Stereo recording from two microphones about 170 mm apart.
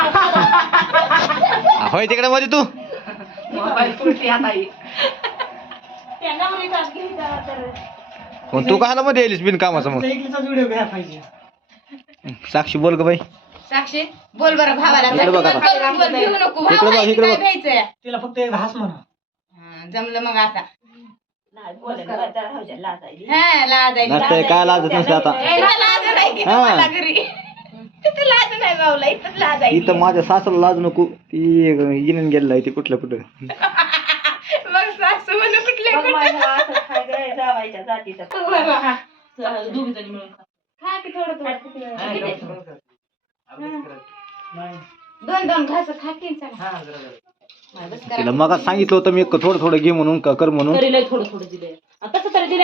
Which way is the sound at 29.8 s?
15° right (ahead or behind).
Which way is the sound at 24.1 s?
20° right (ahead or behind).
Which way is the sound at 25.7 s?
90° left.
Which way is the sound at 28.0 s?
90° left.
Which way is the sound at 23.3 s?
90° left.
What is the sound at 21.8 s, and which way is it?
Speech, 10° right (ahead or behind).